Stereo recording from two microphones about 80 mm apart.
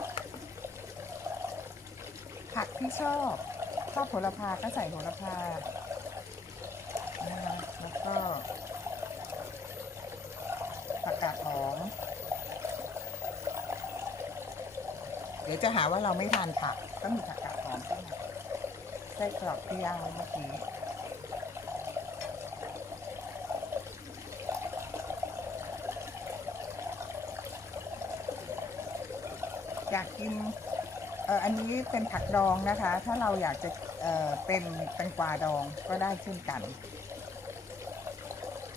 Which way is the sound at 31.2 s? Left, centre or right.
Left.